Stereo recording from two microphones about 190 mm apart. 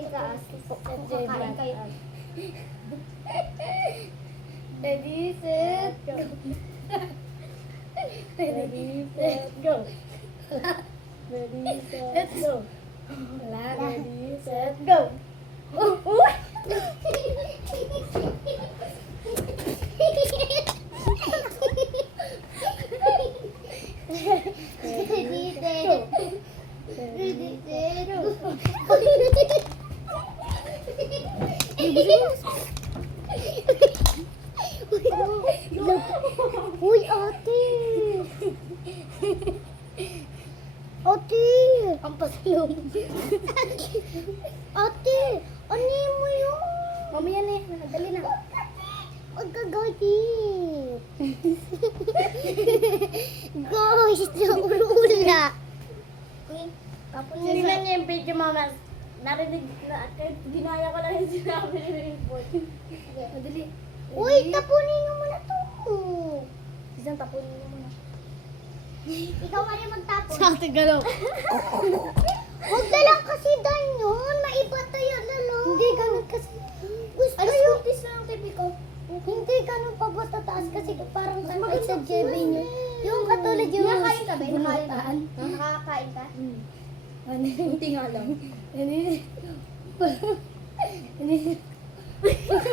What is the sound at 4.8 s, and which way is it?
A child's voice, 15° right (ahead or behind).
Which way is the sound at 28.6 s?
15° right (ahead or behind).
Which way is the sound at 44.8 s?
20° right (ahead or behind).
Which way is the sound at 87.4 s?
15° right (ahead or behind).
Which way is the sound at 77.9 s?
20° right (ahead or behind).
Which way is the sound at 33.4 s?
20° right (ahead or behind).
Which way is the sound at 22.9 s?
20° right (ahead or behind).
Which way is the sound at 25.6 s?
20° right (ahead or behind).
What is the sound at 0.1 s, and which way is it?
Chicken, 25° right (ahead or behind).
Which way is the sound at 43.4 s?
40° right (ahead or behind).